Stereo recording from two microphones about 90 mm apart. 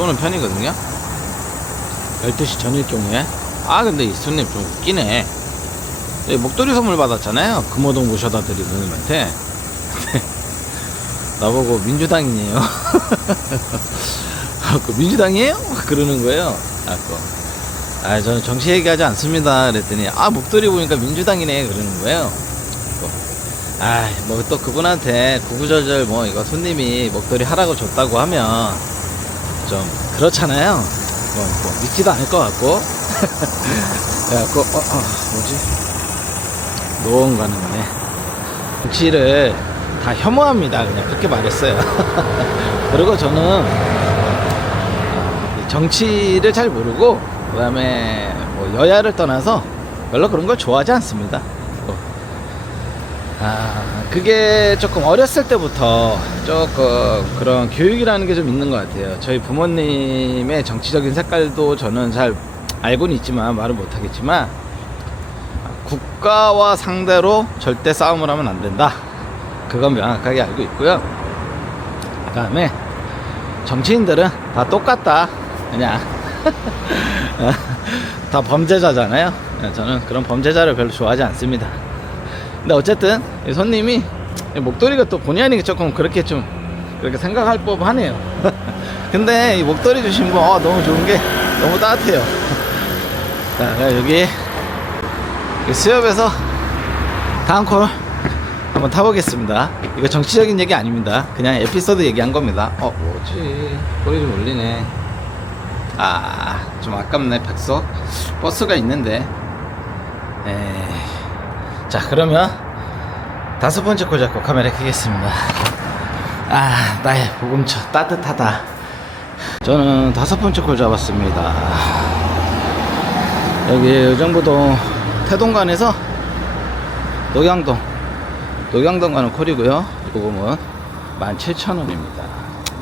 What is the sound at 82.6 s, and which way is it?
Speech, centre (ahead or behind).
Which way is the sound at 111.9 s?
Centre (ahead or behind).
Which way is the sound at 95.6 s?
Centre (ahead or behind).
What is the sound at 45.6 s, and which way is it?
Speech, centre (ahead or behind).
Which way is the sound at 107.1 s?
5° left (ahead or behind).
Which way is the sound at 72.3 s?
5° left (ahead or behind).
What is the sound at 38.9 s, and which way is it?
Speech, centre (ahead or behind).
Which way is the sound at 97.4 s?
Centre (ahead or behind).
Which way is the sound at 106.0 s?
Centre (ahead or behind).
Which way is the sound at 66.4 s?
5° left (ahead or behind).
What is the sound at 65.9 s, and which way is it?
Vehicle, 5° left (ahead or behind).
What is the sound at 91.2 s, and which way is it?
Speech, 20° left (ahead or behind).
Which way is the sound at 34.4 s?
40° left (ahead or behind).